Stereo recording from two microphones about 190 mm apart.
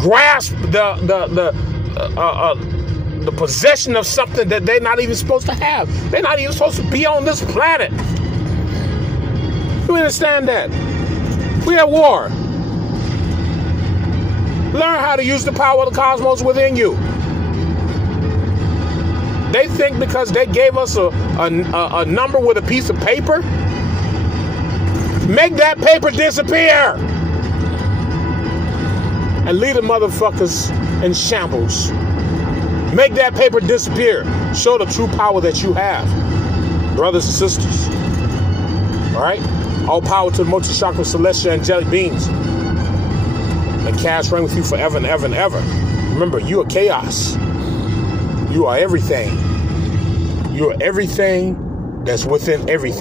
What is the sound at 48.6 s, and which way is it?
Speech, 15° right (ahead or behind).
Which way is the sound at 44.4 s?
15° right (ahead or behind).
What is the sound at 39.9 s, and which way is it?
Speech, 15° right (ahead or behind).